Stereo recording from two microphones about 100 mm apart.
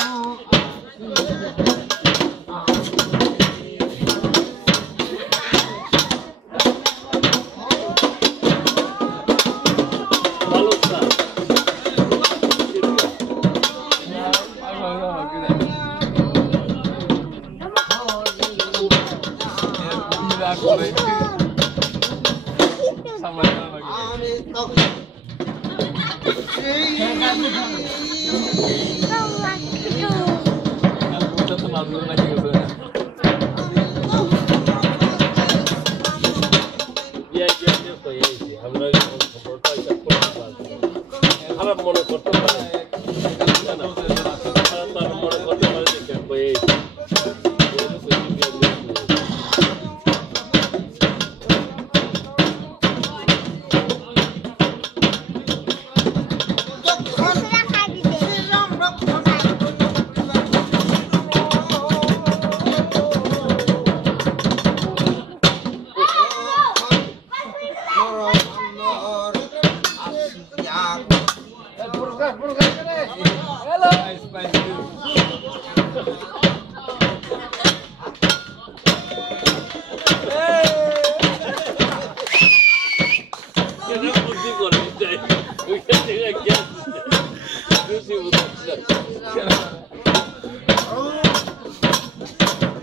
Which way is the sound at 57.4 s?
55° left (ahead or behind).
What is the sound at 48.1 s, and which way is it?
Music, 70° left (ahead or behind).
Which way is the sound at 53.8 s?
80° left.